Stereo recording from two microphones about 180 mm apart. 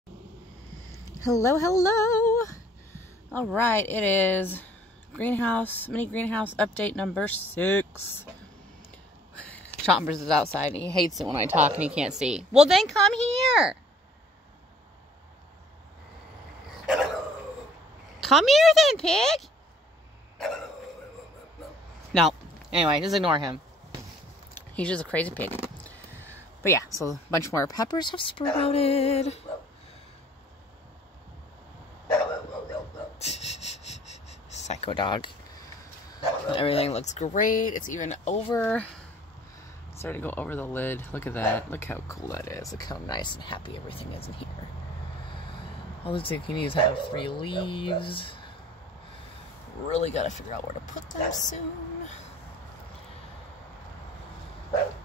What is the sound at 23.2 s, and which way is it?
Speech, 25° right (ahead or behind).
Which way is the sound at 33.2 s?
35° left (ahead or behind).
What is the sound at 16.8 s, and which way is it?
Dog, 5° right (ahead or behind).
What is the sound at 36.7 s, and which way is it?
Speech, 35° left (ahead or behind).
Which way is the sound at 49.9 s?
40° left (ahead or behind).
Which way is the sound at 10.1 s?
5° left (ahead or behind).